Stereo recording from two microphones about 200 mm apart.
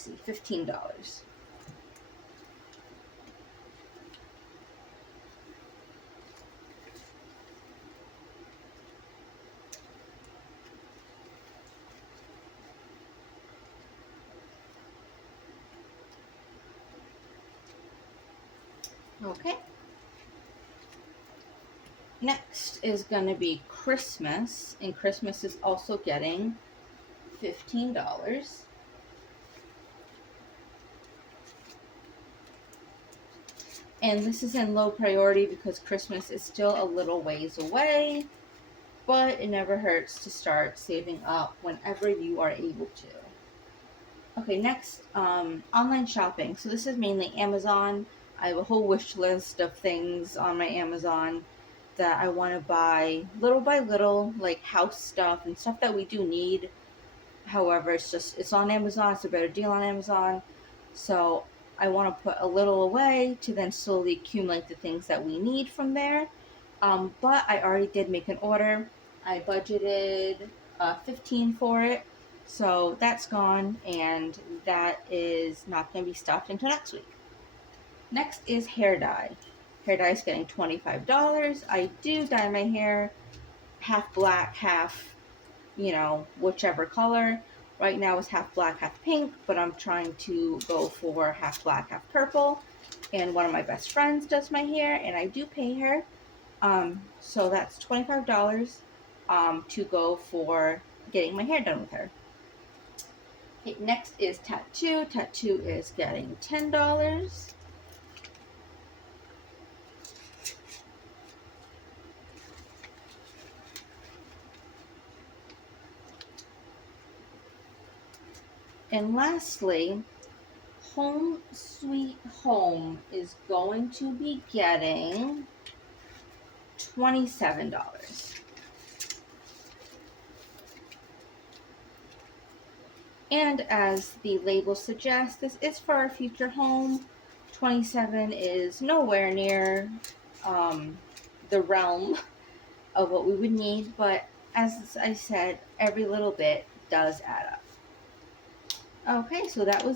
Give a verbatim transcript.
see, fifteen dollars. Okay. Next is going to be Christmas, and Christmas is also getting fifteen dollars. And this is in low priority because Christmas is still a little ways away, but it never hurts to start saving up whenever you are able to. Okay, next, um, online shopping. So this is mainly Amazon. I have a whole wish list of things on my Amazon that I want to buy little by little, like house stuff and stuff that we do need. However, it's just, it's on Amazon. It's a better deal on Amazon. So I want to put a little away to then slowly accumulate the things that we need from there. Um, but I already did make an order. I budgeted uh, fifteen for it. So that's gone, and that is not going to be stuffed until next week. Next is hair dye. Hair dye is getting twenty-five dollars. I do dye my hair half black, half, you know, whichever color. Right now it's half black, half pink, but I'm trying to go for half black, half purple. And one of my best friends does my hair, and I do pay her. Um, so that's twenty-five dollars um, to go for getting my hair done with her. Okay, next is tattoo. Tattoo is getting ten dollars. And lastly, Home Sweet Home is going to be getting twenty-seven dollars. And as the label suggests, this is for our future home. twenty-seven is nowhere near um, the realm of what we would need, but as I said, every little bit does add up. Okay, so that was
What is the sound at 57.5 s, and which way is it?
Speech, 45° left (ahead or behind).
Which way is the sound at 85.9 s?
40° left (ahead or behind).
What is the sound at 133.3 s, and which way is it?
A woman's voice, 45° left (ahead or behind).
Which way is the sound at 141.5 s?
40° left (ahead or behind).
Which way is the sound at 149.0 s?
40° left (ahead or behind).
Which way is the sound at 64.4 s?
40° left (ahead or behind).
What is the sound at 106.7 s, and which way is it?
Speech, 45° left (ahead or behind).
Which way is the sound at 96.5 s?
40° left (ahead or behind).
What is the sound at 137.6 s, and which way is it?
A woman's voice, 45° left (ahead or behind).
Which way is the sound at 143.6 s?
40° left (ahead or behind).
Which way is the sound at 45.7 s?
40° left (ahead or behind).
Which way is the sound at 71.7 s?
40° left (ahead or behind).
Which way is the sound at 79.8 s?
40° left (ahead or behind).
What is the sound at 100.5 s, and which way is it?
A woman's voice, 40° left (ahead or behind).